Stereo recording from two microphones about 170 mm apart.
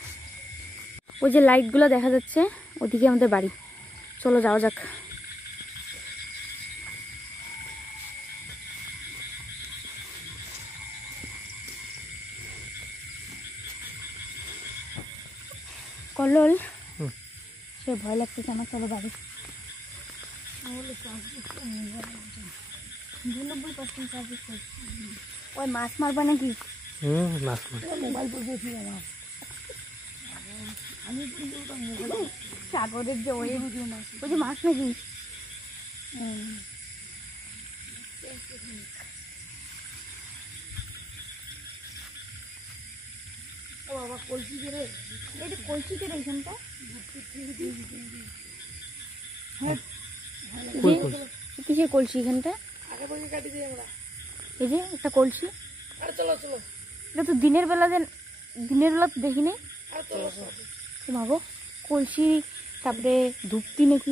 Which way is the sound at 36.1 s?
55° left (ahead or behind).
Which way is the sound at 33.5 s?
Centre (ahead or behind).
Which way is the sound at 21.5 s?
5° right (ahead or behind).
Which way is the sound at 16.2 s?
10° left (ahead or behind).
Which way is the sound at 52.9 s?
55° right (ahead or behind).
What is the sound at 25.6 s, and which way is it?
Speech, 10° left (ahead or behind).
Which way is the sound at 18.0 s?
30° left (ahead or behind).